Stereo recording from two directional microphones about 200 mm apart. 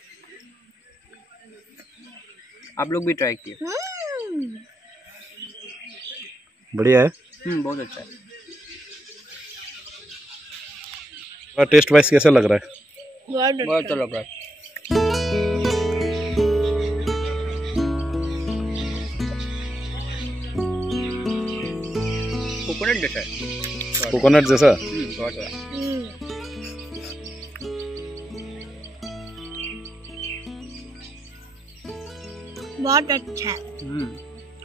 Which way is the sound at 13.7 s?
5° left (ahead or behind).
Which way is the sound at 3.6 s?
15° right (ahead or behind).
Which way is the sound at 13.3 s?
15° right (ahead or behind).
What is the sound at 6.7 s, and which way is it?
Speech, 10° right (ahead or behind).